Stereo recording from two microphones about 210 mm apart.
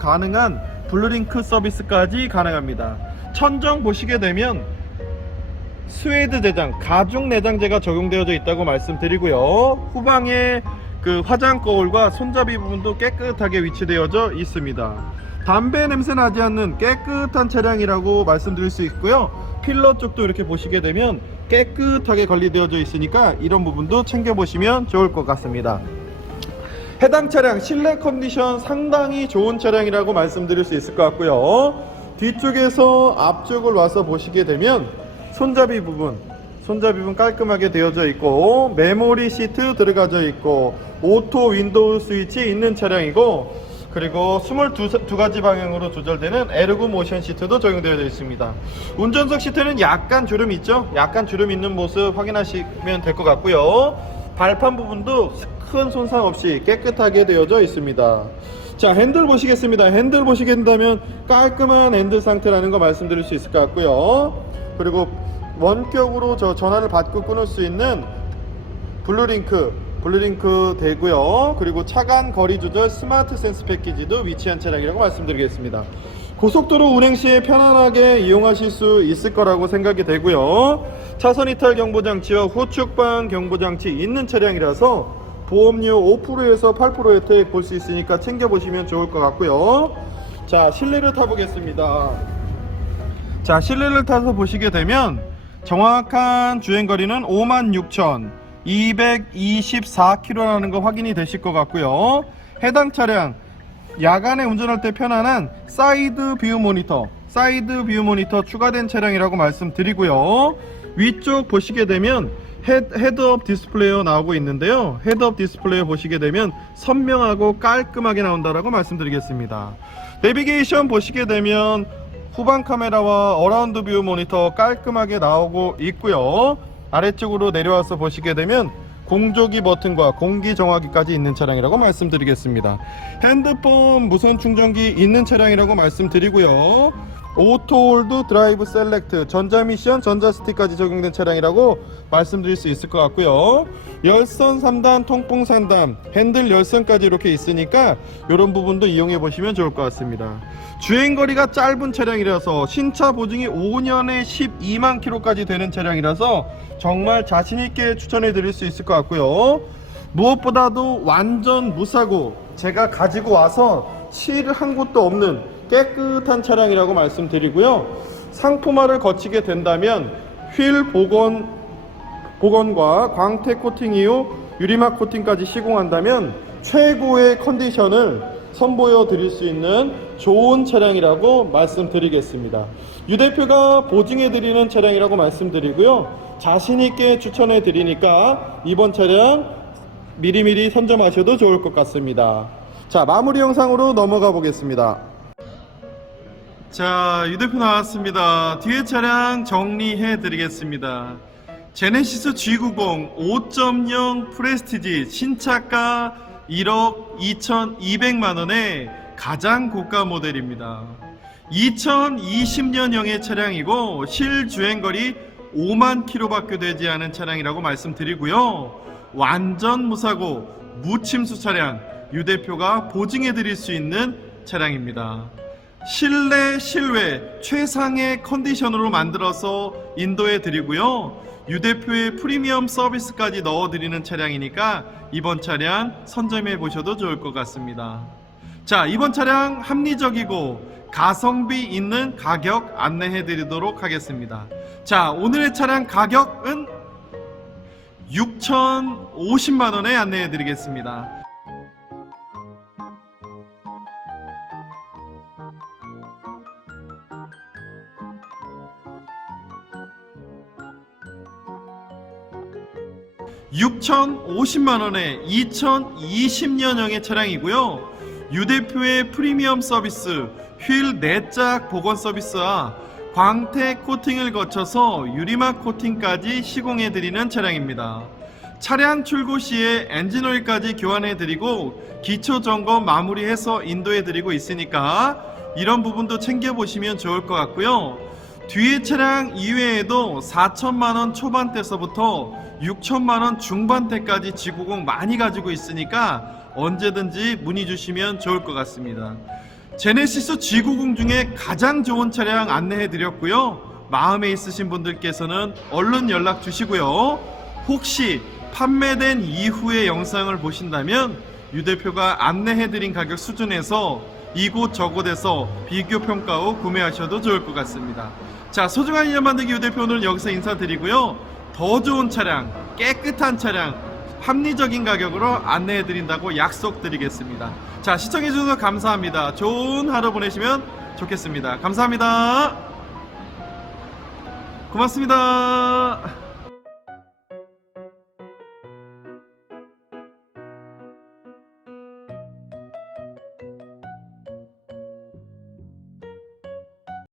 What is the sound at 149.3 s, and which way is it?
A man's voice, 5° left (ahead or behind).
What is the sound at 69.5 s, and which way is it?
A man's voice, 20° right (ahead or behind).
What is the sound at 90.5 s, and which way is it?
A man's voice, 35° right (ahead or behind).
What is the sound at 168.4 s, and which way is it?
A man's voice, 10° left (ahead or behind).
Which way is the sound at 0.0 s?
15° right (ahead or behind).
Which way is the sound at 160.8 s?
25° left (ahead or behind).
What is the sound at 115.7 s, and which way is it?
Speech, 5° right (ahead or behind).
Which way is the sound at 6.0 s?
10° right (ahead or behind).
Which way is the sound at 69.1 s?
20° right (ahead or behind).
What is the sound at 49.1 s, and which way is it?
A man's voice, centre (ahead or behind).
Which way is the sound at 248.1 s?
Centre (ahead or behind).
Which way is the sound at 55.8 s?
10° right (ahead or behind).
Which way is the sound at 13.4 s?
Centre (ahead or behind).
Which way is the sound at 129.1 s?
25° left (ahead or behind).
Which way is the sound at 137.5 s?
25° left (ahead or behind).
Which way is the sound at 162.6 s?
15° left (ahead or behind).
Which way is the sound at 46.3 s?
5° right (ahead or behind).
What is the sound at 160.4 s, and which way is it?
Speech, 10° left (ahead or behind).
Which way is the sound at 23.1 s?
30° right (ahead or behind).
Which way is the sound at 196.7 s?
Centre (ahead or behind).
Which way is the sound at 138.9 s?
15° left (ahead or behind).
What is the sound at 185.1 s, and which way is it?
A man's voice, 30° right (ahead or behind).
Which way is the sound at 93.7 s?
Centre (ahead or behind).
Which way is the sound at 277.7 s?
Centre (ahead or behind).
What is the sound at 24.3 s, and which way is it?
Speech, centre (ahead or behind).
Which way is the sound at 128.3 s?
15° left (ahead or behind).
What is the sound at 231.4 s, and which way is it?
A man's voice, centre (ahead or behind).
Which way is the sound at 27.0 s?
Centre (ahead or behind).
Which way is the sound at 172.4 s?
10° right (ahead or behind).